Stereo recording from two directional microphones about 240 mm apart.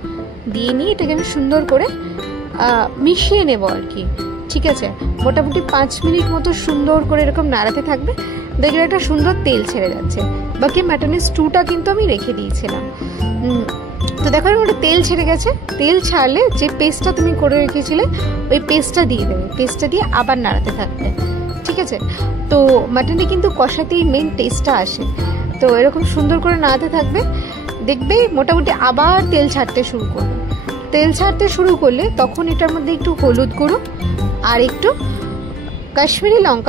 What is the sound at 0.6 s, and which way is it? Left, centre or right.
Speech, centre.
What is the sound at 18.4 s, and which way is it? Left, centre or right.
Speech, centre.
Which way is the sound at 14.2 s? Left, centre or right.
Centre.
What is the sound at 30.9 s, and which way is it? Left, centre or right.
Speech, centre.